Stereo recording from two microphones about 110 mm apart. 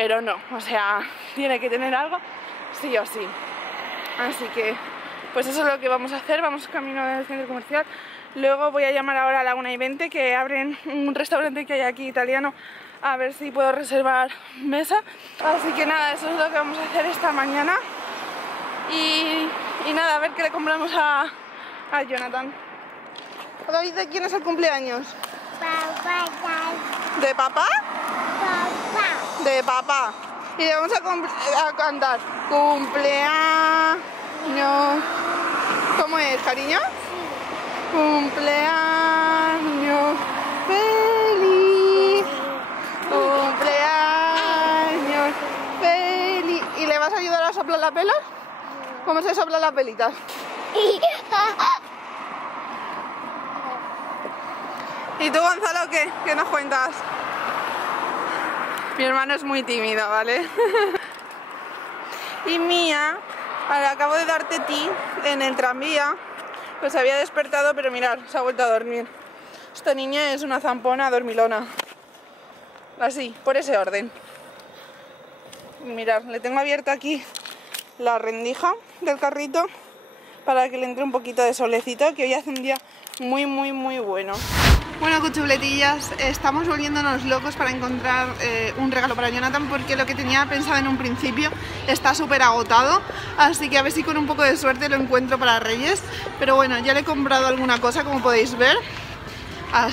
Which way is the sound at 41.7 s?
40° right (ahead or behind).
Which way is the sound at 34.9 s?
15° right (ahead or behind).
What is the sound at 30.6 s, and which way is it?
Speech, 5° left (ahead or behind).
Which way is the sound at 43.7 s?
5° left (ahead or behind).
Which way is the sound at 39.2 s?
10° right (ahead or behind).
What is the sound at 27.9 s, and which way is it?
Vehicle, 25° right (ahead or behind).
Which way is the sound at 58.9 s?
Centre (ahead or behind).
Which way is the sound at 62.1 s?
5° left (ahead or behind).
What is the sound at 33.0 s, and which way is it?
Child singing, centre (ahead or behind).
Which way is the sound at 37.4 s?
5° right (ahead or behind).